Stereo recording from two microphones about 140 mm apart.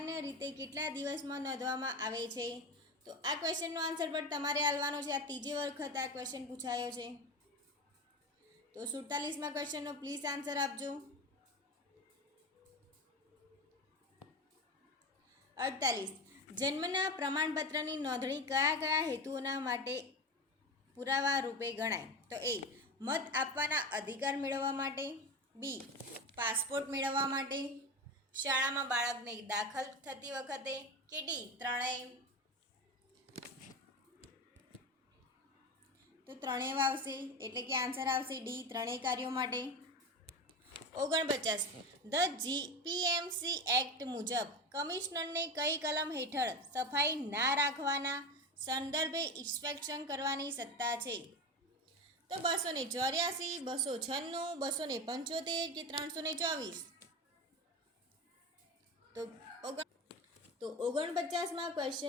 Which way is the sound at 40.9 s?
25° right (ahead or behind).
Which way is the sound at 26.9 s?
35° right (ahead or behind).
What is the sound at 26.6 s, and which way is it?
A woman's voice, 15° right (ahead or behind).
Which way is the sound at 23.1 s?
10° right (ahead or behind).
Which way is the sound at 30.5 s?
25° right (ahead or behind).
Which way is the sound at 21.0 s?
25° right (ahead or behind).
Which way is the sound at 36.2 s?
35° right (ahead or behind).